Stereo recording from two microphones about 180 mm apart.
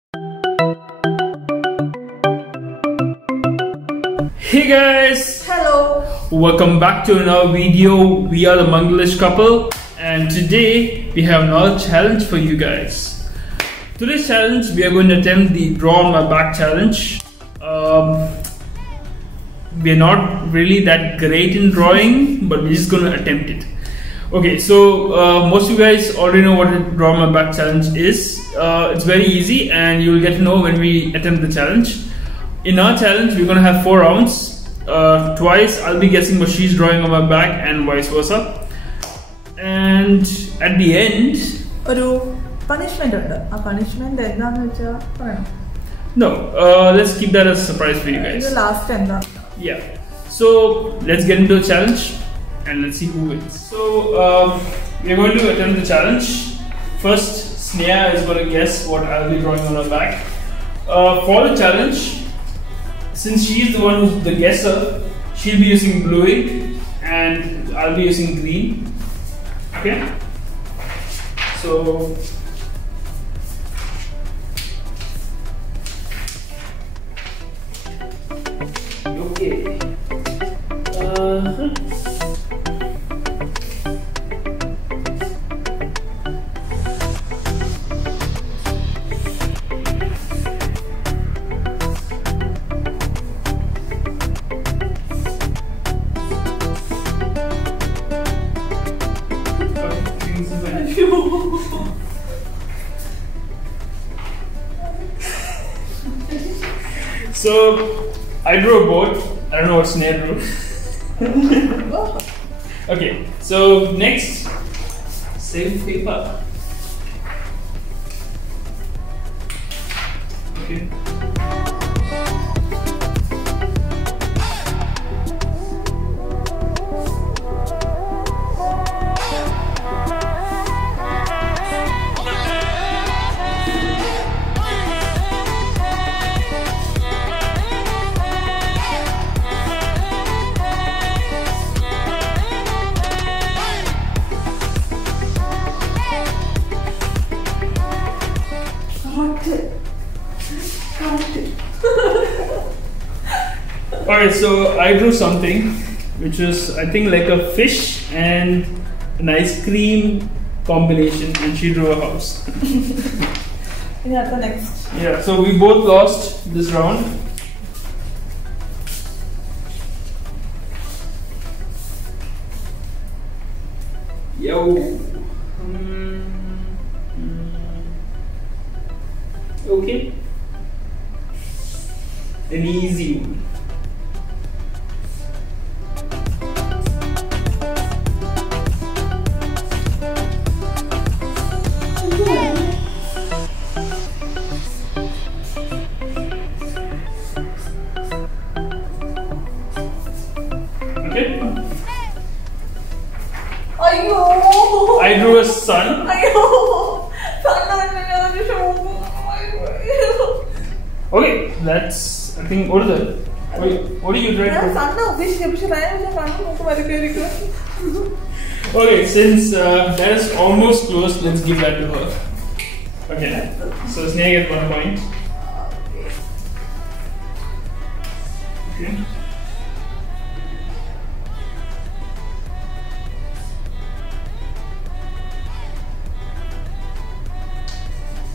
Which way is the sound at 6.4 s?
10° right (ahead or behind).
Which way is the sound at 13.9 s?
10° right (ahead or behind).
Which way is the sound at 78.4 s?
Centre (ahead or behind).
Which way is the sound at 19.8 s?
10° right (ahead or behind).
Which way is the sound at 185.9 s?
Centre (ahead or behind).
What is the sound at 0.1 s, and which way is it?
Music, centre (ahead or behind).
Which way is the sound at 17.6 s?
5° right (ahead or behind).